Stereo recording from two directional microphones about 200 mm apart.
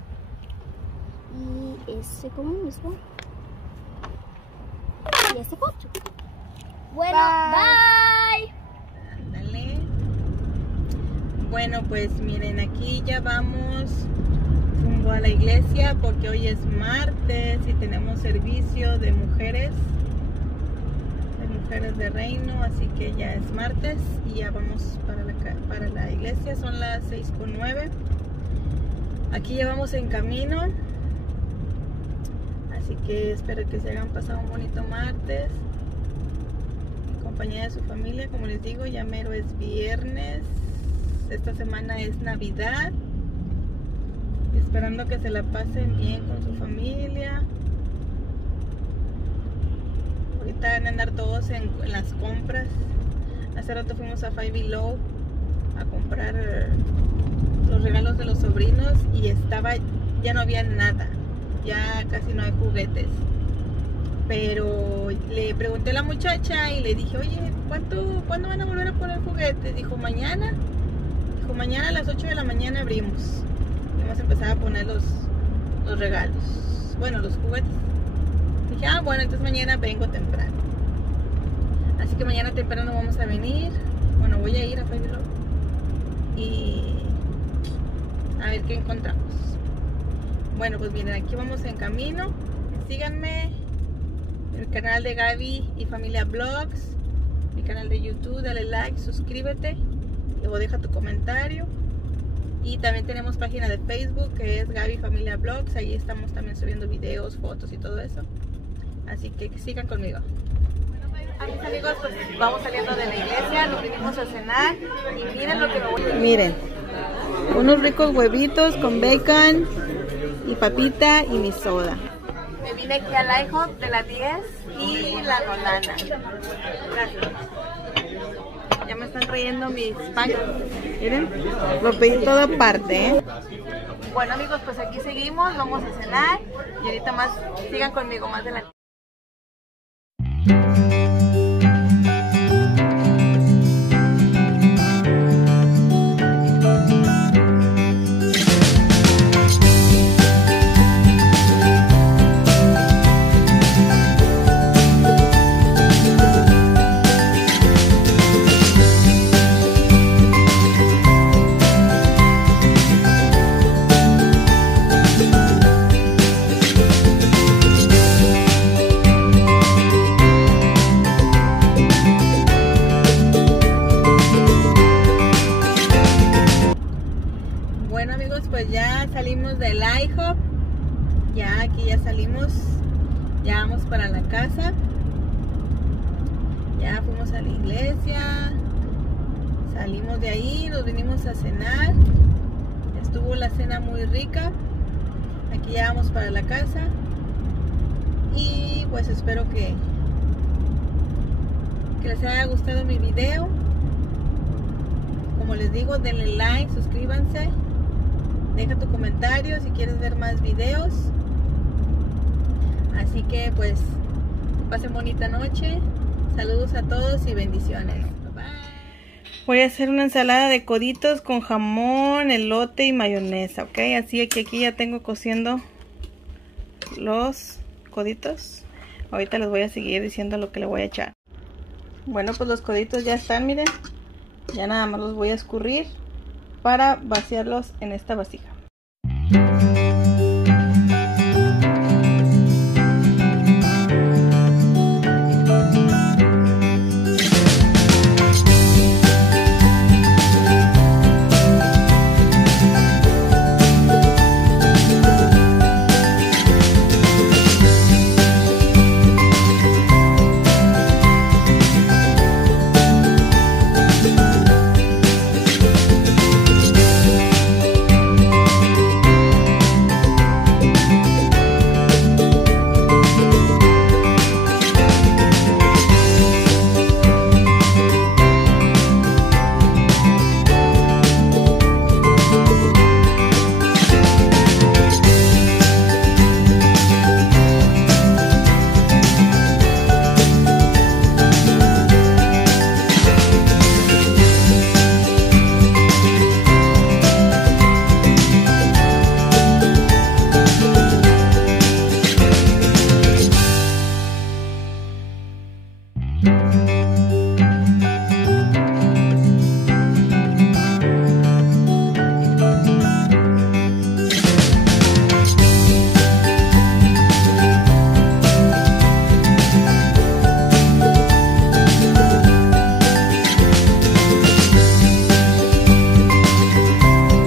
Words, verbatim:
E esse como mismo. Y ese pocho. Bueno, bye. Dale. Bueno, pues miren, aquí ya vamos rumbo a la iglesia porque hoy es martes y tenemos servicio de mujeres, de mujeres de reino, así que ya es martes y ya vamos para la, para la iglesia. Son las seis con nueve. Aquí ya vamos en camino, así que espero que se hayan pasado un bonito martes en compañía de su familia. Como les digo, ya mero es viernes, esta semana es Navidad, esperando que se la pasen bien con su familia. Ahorita van a andar todos en, en las compras. Hace rato fuimos a Five Below a comprar los regalos de los sobrinos y estaba, ya no había nada, ya casi no hay juguetes. Pero le pregunté a la muchacha y le dije, oye, ¿cuánto, ¿cuándo van a volver a poner juguetes? Dijo, mañana. Dijo, mañana a las ocho de la mañana abrimos. Y vamos a empezar a poner los, los regalos. Bueno, los juguetes. Dije, ah, bueno, entonces mañana vengo temprano. Así que mañana temprano vamos a venir. Bueno, voy a ir a Five Below y a ver qué encontramos. Bueno, pues miren, aquí vamos en camino. Síganme en el canal de Gaby y Familia Vlogs, mi canal de YouTube. Dale like, suscríbete o deja tu comentario. Y también tenemos página de Facebook que es Gaby Familia Vlogs. Ahí estamos también subiendo videos, fotos y todo eso. Así que sigan conmigo. Bueno, mis amigos, pues vamos saliendo de la iglesia. Nos vinimos a cenar y miren lo que me voy a... Miren, unos ricos huevitos con bacon y papita y mi soda. Me vine aquí al IHOP de la diez y la Rolana. Gracias. Ya me están trayendo mis packs. Miren, lo pedí todo aparte, ¿eh? Bueno, amigos, pues aquí seguimos, vamos a cenar y ahorita más, sigan conmigo más adelante. Bueno amigos, pues ya salimos del IHOP. Ya aquí ya salimos. Ya vamos para la casa. Ya fuimos a la iglesia. Salimos de ahí, nos vinimos a cenar. Estuvo la cena muy rica. Aquí ya vamos para la casa. Y pues espero que, que les haya gustado mi video. Como les digo, denle like, suscríbanse. Deja tu comentario si quieres ver más videos. Así que pues pasen bonita noche. Saludos a todos y bendiciones. Bye. Voy a hacer una ensalada de coditos con jamón, elote y mayonesa, ¿ok? Así que aquí ya tengo cociendo los coditos. Ahorita les voy a seguir diciendo lo que le voy a echar. Bueno, pues los coditos ya están, miren. Ya nada más los voy a escurrir para vaciarlos en esta vasija.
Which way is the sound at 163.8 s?
Centre (ahead or behind).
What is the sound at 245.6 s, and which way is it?
Music, centre (ahead or behind).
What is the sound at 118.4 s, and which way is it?
Speech, 20° left (ahead or behind).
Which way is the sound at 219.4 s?
10° left (ahead or behind).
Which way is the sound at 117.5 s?
20° left (ahead or behind).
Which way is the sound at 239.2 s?
Centre (ahead or behind).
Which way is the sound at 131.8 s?
15° left (ahead or behind).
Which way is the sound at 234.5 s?
20° left (ahead or behind).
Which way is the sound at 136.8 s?
10° left (ahead or behind).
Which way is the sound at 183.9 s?
5° left (ahead or behind).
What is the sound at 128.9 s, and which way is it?
Speech, 10° left (ahead or behind).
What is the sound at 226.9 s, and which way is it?
Speech, 10° left (ahead or behind).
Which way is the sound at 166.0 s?
Centre (ahead or behind).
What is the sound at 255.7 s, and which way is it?
Music, centre (ahead or behind).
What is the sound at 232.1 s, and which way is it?
Speech, 15° left (ahead or behind).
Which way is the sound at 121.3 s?
10° left (ahead or behind).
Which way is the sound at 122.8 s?
10° left (ahead or behind).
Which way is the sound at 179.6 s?
5° left (ahead or behind).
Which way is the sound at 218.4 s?
5° left (ahead or behind).